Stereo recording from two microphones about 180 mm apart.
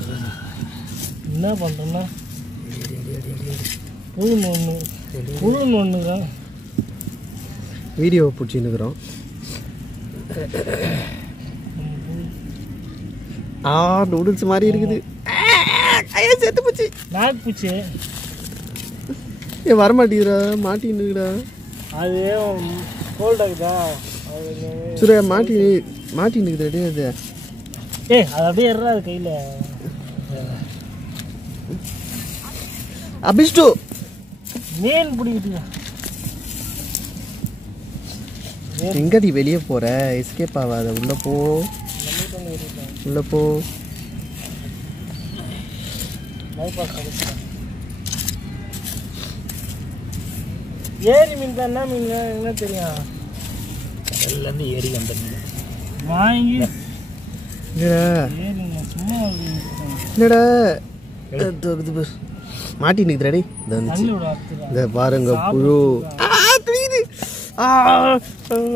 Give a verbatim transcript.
என்ன பண்ணுறேன்னா புழு ஒன்று புழு ஒன்றுங்கிறோம் வீடியோவை பிடிச்சின்னுக்குறோம். ஆ நூடுல்ஸ் மாதிரி இருக்குது. ஐயா செத்து பூச்சி நாக்கு பூச்சி ஏ வரமாட்டேங்கிறா மாட்டின்னுக்குடா. அது கோல்டாகுதா சுரே மாட்டி மாட்டின்னுக்குது. அது ஏ அது அப்படியே ஏறா அது கையில் அபிஷ்டு மீன் பிடிக்கிட்டு எங்கடி வெளியே போற? எஸ்கேப் ஆகாத, உள்ள போ உள்ள போ. ஏரி மீன் தான். என்ன மீன் என்ன தெரியும்? கடல்லேருந்து ஏரி வந்த மீன் வாங்கி சும்மா என்னடா மாட்டி நிற்கிறடி. இந்த பாருங்க புழு.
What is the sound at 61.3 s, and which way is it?
A man's voice, 20° left (ahead or behind).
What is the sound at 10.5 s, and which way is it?
Speech, 15° left (ahead or behind).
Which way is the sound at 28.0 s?
20° right (ahead or behind).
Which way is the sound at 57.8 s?
15° left (ahead or behind).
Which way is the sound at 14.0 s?
10° left (ahead or behind).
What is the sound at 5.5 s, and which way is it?
Speech, 45° right (ahead or behind).